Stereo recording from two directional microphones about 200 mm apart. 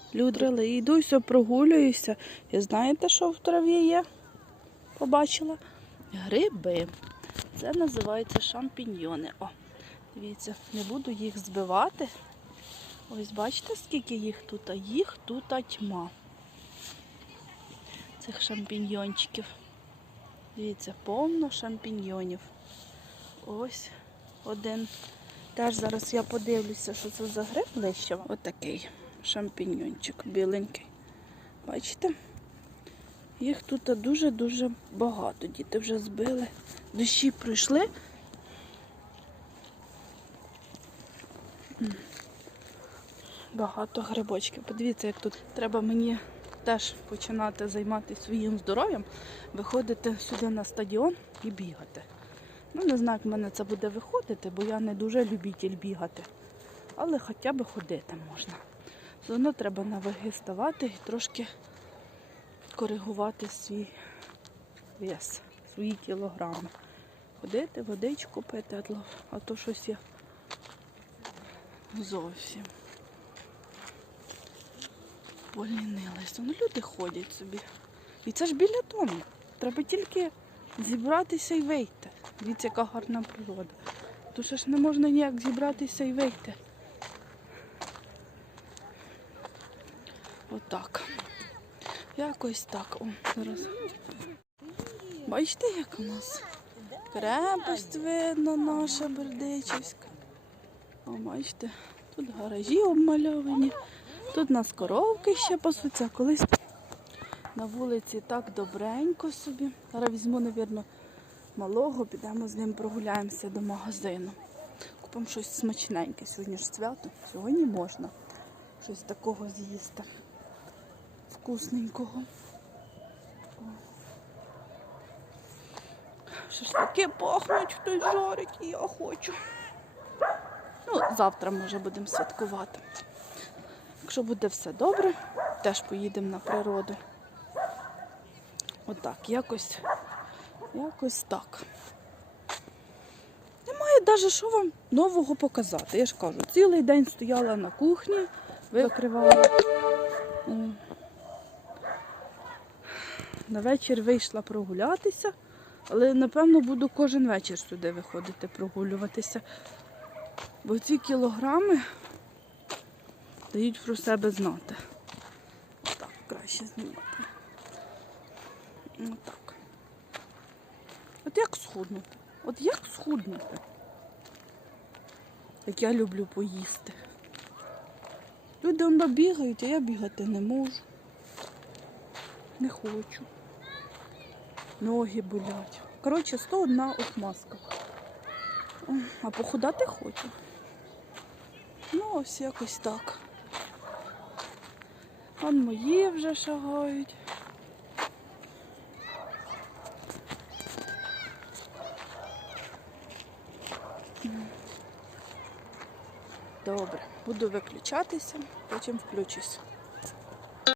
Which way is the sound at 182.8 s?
5° right (ahead or behind).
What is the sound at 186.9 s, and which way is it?
Speech, centre (ahead or behind).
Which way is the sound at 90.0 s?
5° right (ahead or behind).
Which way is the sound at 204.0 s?
40° right (ahead or behind).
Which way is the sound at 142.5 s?
Centre (ahead or behind).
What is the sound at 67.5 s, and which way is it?
Speech, 5° right (ahead or behind).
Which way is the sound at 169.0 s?
Centre (ahead or behind).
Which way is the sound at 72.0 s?
Centre (ahead or behind).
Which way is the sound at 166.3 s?
15° right (ahead or behind).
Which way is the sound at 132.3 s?
Centre (ahead or behind).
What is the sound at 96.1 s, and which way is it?
Speech, 15° right (ahead or behind).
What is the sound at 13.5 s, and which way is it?
Speech, 15° right (ahead or behind).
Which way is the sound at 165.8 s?
Centre (ahead or behind).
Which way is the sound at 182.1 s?
5° right (ahead or behind).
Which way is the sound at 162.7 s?
5° left (ahead or behind).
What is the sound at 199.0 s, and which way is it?
Children playing, 40° left (ahead or behind).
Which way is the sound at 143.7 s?
Centre (ahead or behind).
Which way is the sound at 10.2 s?
15° right (ahead or behind).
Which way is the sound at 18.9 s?
10° right (ahead or behind).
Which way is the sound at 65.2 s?
15° right (ahead or behind).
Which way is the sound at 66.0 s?
15° right (ahead or behind).